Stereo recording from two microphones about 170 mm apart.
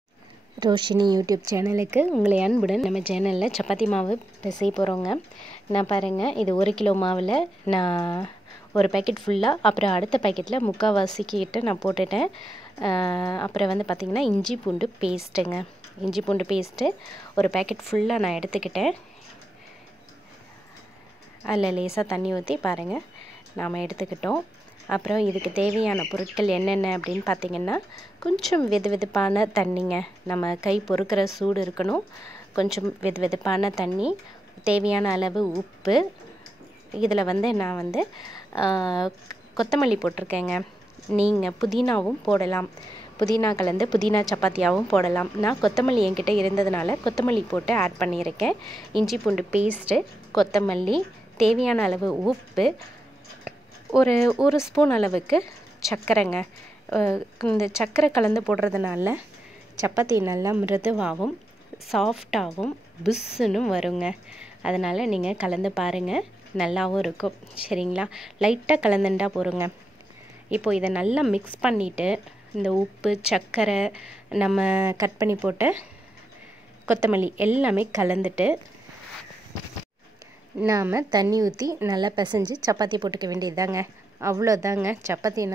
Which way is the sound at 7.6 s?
30° left (ahead or behind).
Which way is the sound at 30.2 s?
20° left (ahead or behind).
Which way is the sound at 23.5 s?
10° left (ahead or behind).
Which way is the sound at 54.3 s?
5° right (ahead or behind).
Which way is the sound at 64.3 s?
5° right (ahead or behind).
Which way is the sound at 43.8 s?
5° left (ahead or behind).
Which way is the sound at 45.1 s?
15° left (ahead or behind).